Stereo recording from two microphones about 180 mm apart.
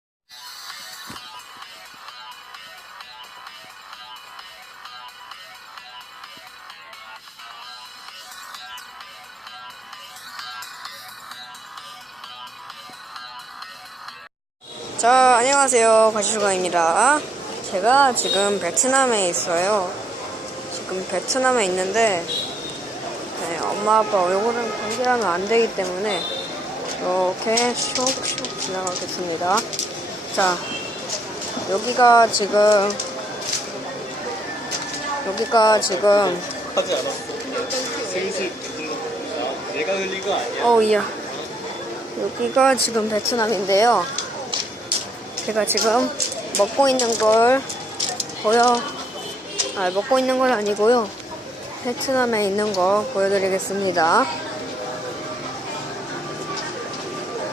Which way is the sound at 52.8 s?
5° left (ahead or behind).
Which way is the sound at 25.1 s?
10° left (ahead or behind).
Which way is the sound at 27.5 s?
10° left (ahead or behind).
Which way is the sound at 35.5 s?
20° left (ahead or behind).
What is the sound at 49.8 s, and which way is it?
Speech, 5° right (ahead or behind).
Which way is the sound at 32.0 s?
20° left (ahead or behind).